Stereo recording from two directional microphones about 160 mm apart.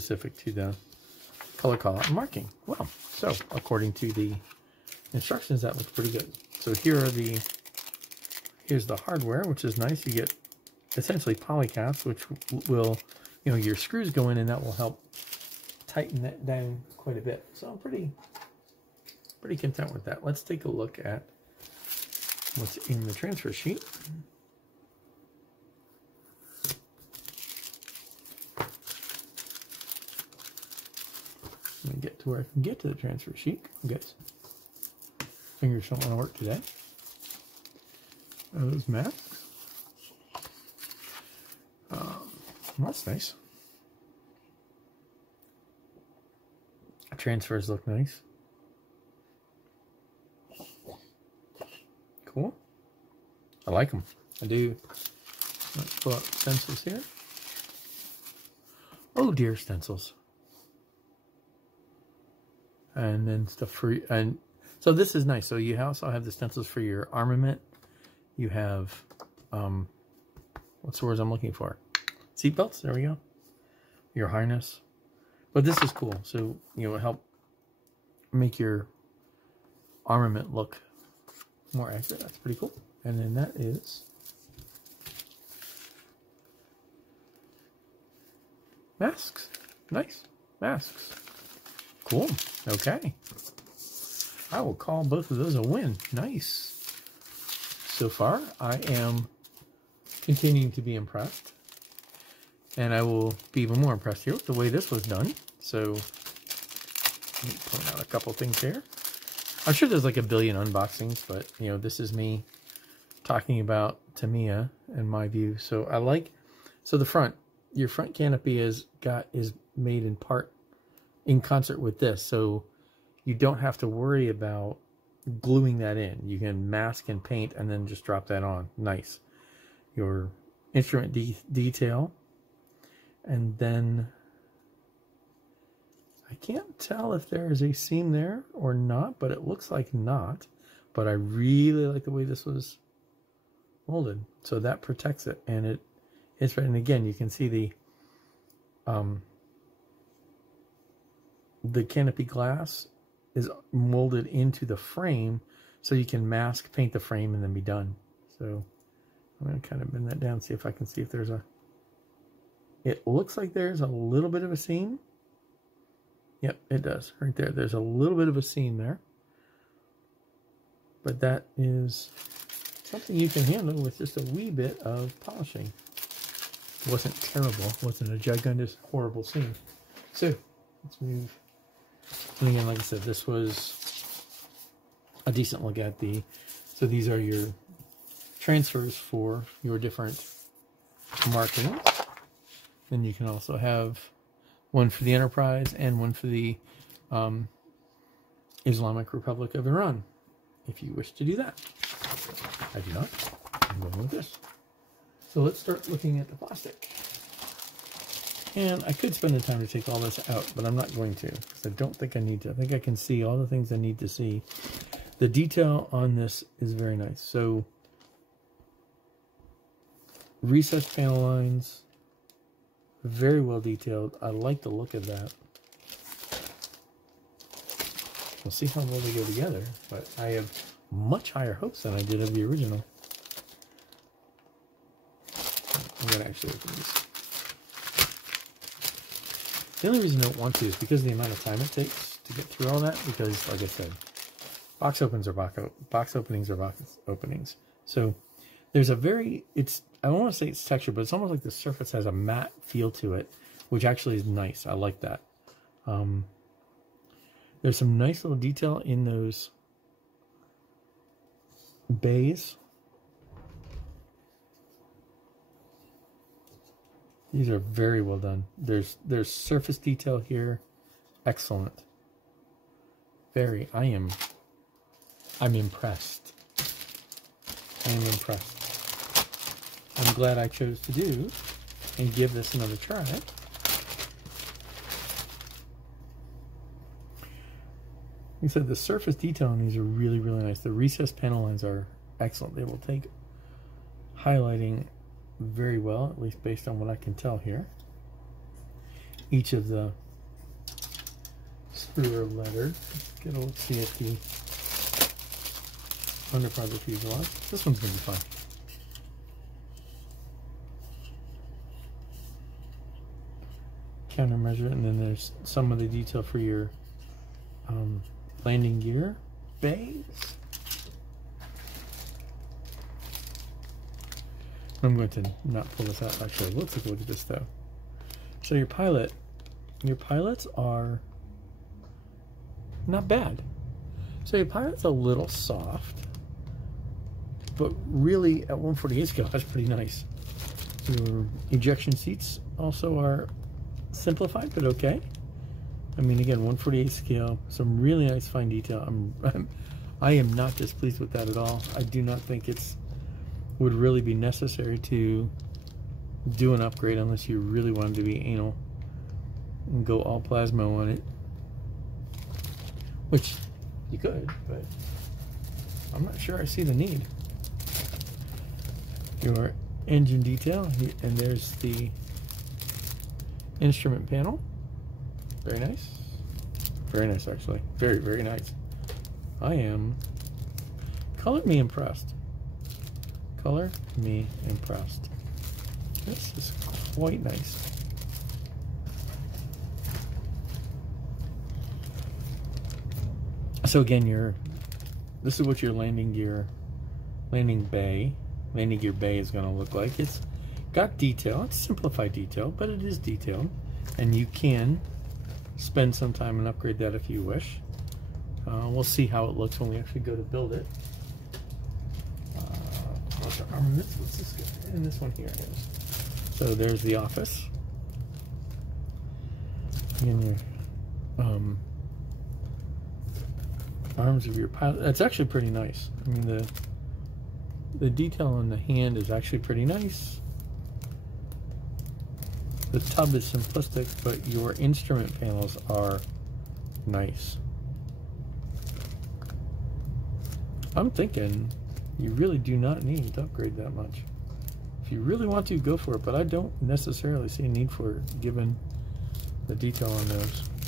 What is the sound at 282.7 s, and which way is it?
Speech, 30° right (ahead or behind).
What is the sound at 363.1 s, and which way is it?
Speech, 40° right (ahead or behind).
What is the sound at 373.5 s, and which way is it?
Speech, 45° right (ahead or behind).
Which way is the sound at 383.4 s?
45° right (ahead or behind).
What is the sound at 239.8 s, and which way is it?
Speech, 35° right (ahead or behind).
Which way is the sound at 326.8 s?
45° right (ahead or behind).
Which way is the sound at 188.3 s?
45° right (ahead or behind).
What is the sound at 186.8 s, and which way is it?
Speech, 45° right (ahead or behind).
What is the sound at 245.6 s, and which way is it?
Speech, 5° right (ahead or behind).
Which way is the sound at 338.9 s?
35° right (ahead or behind).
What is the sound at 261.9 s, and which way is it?
Speech, 40° right (ahead or behind).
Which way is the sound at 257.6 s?
40° right (ahead or behind).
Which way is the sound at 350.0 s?
55° right (ahead or behind).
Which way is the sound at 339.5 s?
50° right (ahead or behind).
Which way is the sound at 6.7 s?
Centre (ahead or behind).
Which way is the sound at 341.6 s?
45° right (ahead or behind).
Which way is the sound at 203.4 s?
5° left (ahead or behind).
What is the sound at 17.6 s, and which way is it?
Speech, 25° left (ahead or behind).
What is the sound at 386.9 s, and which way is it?
Speech, 50° right (ahead or behind).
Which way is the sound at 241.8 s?
35° right (ahead or behind).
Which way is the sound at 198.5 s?
40° right (ahead or behind).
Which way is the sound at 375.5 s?
35° right (ahead or behind).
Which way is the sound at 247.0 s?
45° right (ahead or behind).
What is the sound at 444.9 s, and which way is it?
Speech, 35° right (ahead or behind).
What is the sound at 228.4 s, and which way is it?
Speech, 60° right (ahead or behind).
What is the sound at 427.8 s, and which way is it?
Speech, 30° right (ahead or behind).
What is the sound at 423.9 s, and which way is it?
Speech, 40° right (ahead or behind).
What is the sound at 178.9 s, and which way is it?
Speech, 30° right (ahead or behind).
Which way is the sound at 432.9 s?
35° right (ahead or behind).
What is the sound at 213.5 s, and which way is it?
Speech, 45° right (ahead or behind).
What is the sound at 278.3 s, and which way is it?
Speech, 40° right (ahead or behind).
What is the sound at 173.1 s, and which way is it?
Speech, 30° right (ahead or behind).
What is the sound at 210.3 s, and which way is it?
Speech, 30° right (ahead or behind).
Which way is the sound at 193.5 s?
55° right (ahead or behind).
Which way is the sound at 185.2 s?
30° right (ahead or behind).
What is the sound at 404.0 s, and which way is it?
Speech, 50° right (ahead or behind).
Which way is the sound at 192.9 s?
35° right (ahead or behind).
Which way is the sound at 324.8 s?
55° right (ahead or behind).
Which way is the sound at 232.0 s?
45° right (ahead or behind).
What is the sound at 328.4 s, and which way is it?
Speech, 45° right (ahead or behind).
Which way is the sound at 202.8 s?
25° right (ahead or behind).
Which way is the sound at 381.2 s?
40° right (ahead or behind).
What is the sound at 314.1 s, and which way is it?
Speech, 40° right (ahead or behind).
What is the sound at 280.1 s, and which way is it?
Speech, 40° right (ahead or behind).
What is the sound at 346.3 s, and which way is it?
Speech, 35° right (ahead or behind).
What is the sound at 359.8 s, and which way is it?
Speech, 45° right (ahead or behind).